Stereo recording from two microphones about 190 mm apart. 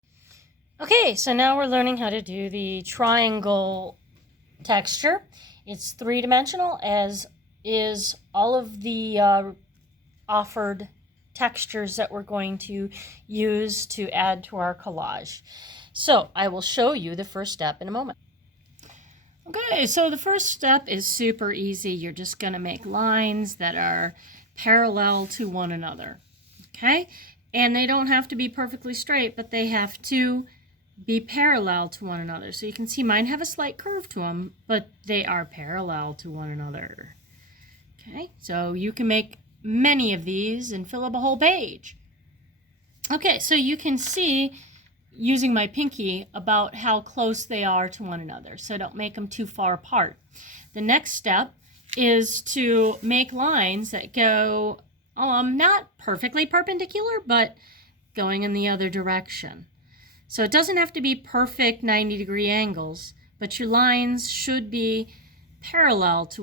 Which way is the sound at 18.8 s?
40° right (ahead or behind).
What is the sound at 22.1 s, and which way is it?
A woman's voice, 45° right (ahead or behind).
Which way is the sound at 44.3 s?
40° right (ahead or behind).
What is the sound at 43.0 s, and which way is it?
Speech, 45° right (ahead or behind).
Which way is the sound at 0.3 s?
15° right (ahead or behind).